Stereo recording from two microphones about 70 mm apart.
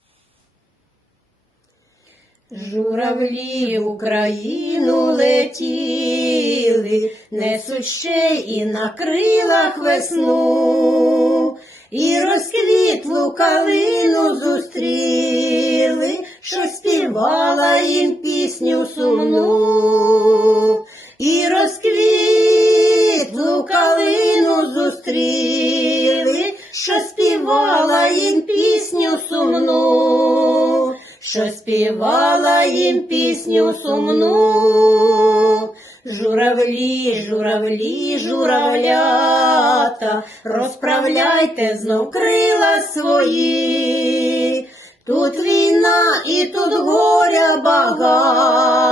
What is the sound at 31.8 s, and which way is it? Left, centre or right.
Mantra, right.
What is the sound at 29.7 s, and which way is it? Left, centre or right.
Music, right.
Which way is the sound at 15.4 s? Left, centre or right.
Left.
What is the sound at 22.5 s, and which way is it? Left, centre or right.
Humming, left.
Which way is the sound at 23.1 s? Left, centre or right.
Left.